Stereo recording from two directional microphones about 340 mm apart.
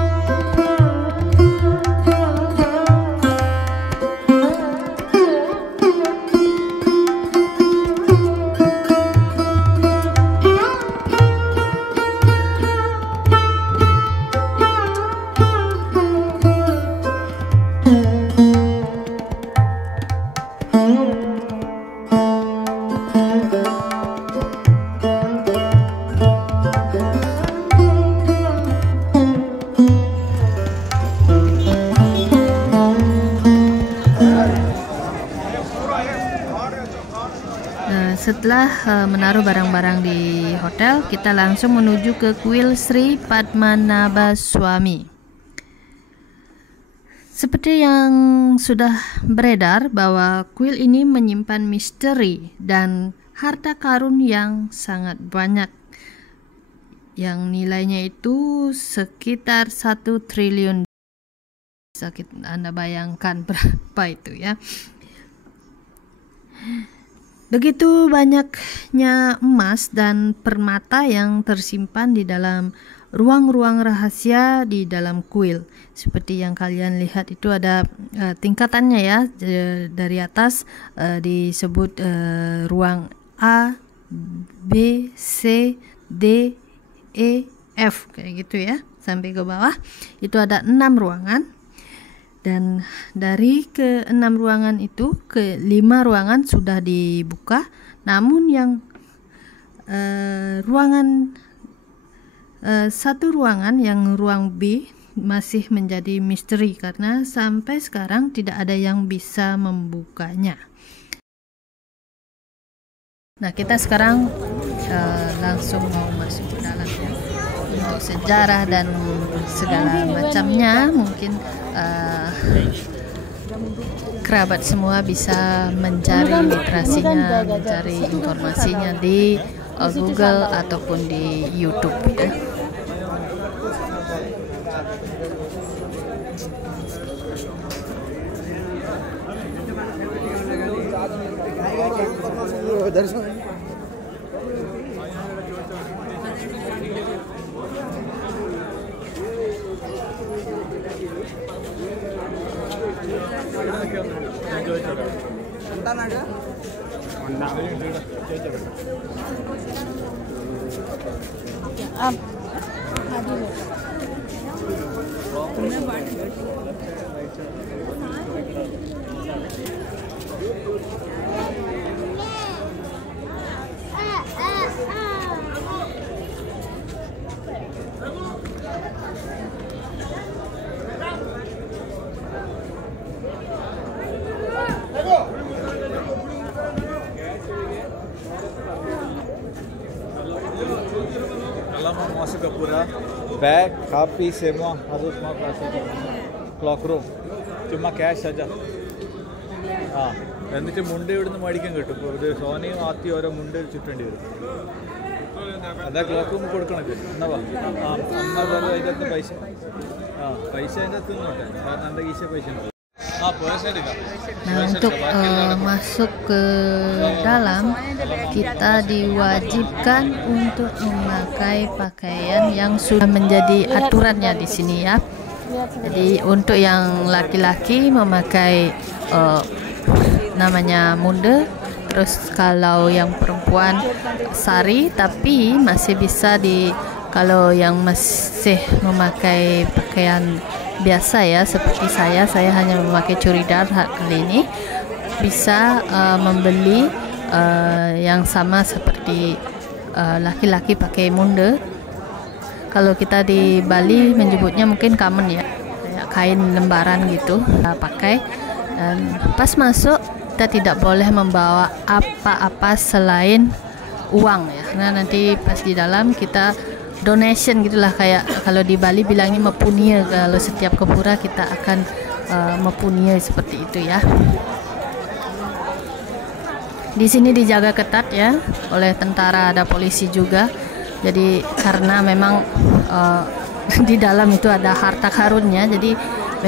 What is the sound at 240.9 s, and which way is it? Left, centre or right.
A woman's voice, left.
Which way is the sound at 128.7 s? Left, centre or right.
Left.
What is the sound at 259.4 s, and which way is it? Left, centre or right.
A woman's voice, left.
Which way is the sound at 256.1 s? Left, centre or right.
Left.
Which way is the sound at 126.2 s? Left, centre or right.
Centre.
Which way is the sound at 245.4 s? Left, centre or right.
Left.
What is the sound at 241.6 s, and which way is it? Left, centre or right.
Speech, centre.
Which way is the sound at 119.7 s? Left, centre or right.
Left.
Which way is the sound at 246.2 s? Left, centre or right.
Centre.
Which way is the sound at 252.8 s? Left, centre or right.
Left.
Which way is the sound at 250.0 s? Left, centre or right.
Left.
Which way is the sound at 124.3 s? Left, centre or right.
Left.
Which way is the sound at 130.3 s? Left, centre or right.
Left.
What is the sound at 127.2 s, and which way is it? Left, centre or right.
Speech, left.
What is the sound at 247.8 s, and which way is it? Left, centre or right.
A woman's voice, left.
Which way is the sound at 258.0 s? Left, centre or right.
Left.